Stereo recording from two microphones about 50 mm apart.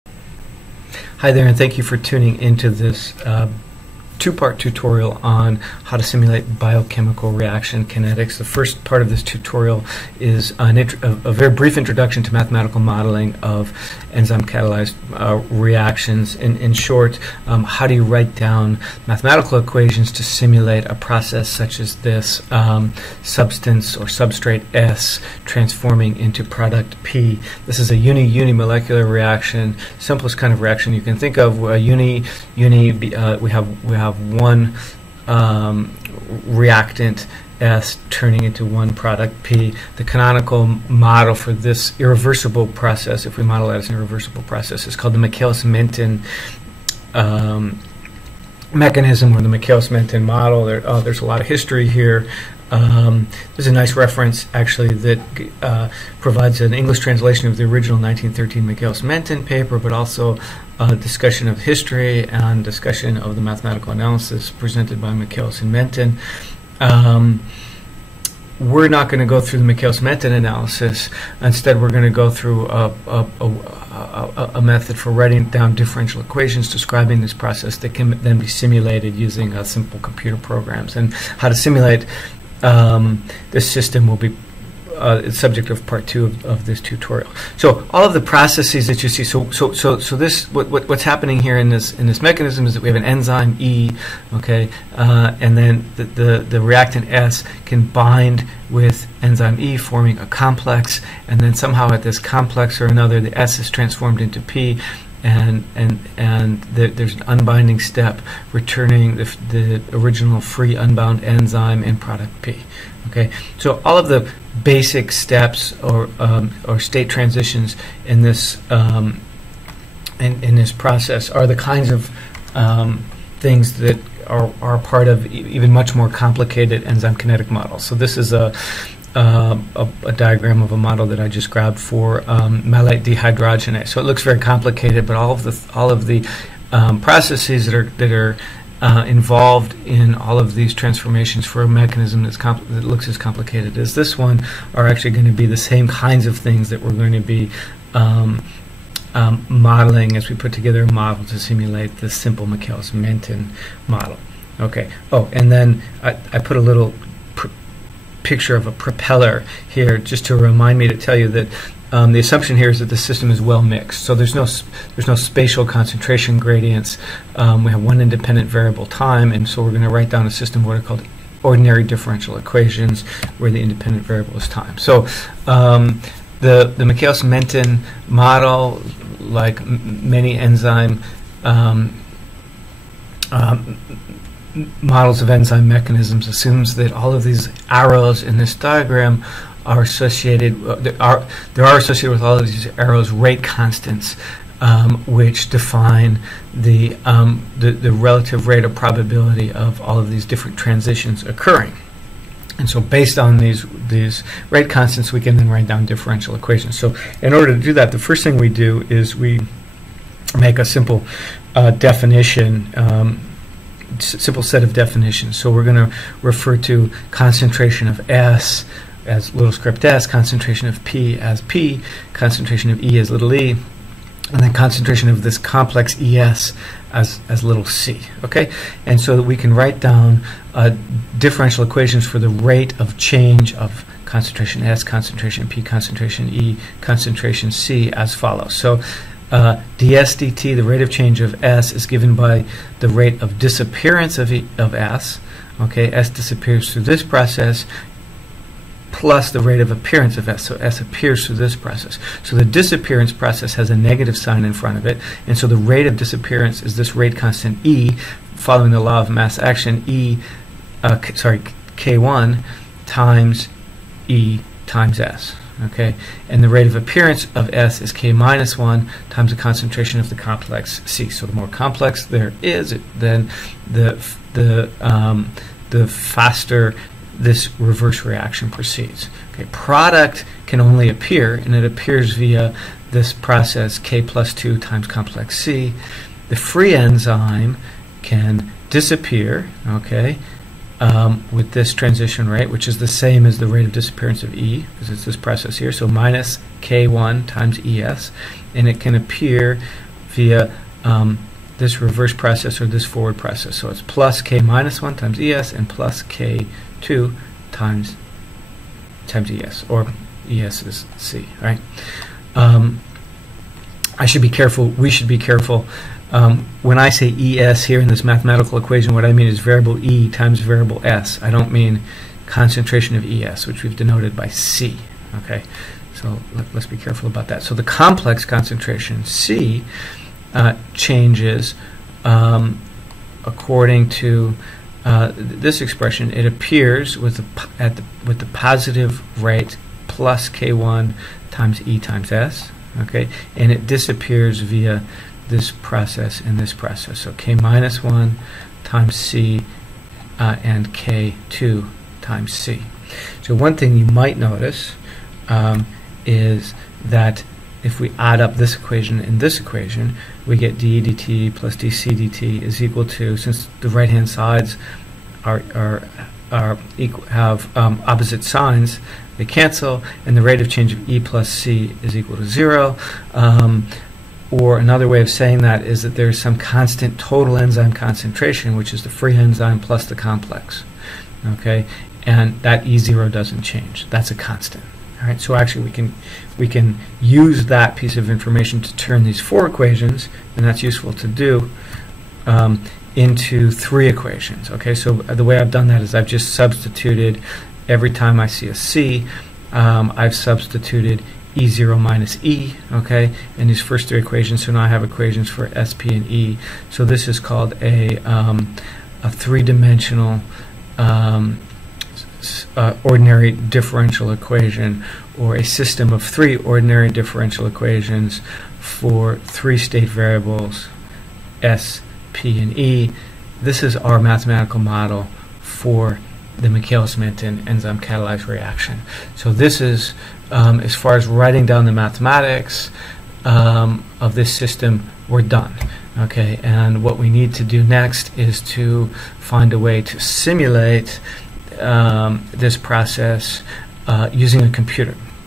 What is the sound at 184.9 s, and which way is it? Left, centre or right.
Speech, centre.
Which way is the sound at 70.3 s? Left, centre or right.
Centre.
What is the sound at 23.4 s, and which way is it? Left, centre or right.
Speech, centre.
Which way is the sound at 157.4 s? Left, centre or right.
Centre.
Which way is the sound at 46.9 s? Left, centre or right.
Centre.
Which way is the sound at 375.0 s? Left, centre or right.
Centre.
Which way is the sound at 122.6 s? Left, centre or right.
Left.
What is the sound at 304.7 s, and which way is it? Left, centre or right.
Speech, centre.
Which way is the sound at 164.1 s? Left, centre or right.
Centre.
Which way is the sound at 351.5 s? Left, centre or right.
Centre.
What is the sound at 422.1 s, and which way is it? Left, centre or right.
Speech, centre.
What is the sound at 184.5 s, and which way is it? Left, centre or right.
Speech, centre.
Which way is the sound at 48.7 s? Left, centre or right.
Centre.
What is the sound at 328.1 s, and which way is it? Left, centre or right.
Speech, centre.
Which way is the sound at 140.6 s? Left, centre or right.
Centre.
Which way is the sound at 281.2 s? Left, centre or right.
Centre.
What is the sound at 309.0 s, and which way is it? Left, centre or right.
Speech, centre.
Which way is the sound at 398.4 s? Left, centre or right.
Centre.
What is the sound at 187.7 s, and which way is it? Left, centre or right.
Speech, centre.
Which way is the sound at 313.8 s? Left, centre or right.
Centre.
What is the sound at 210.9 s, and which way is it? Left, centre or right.
Speech, centre.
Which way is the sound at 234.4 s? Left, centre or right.
Centre.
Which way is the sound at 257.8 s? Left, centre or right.
Centre.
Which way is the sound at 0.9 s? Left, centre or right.
Centre.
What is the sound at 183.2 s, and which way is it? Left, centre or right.
Speech, centre.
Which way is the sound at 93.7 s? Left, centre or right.
Centre.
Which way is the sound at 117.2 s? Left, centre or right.
Centre.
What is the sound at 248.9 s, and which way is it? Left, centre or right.
Speech, centre.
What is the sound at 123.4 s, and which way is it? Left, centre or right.
Speech, centre.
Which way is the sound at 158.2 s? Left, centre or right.
Centre.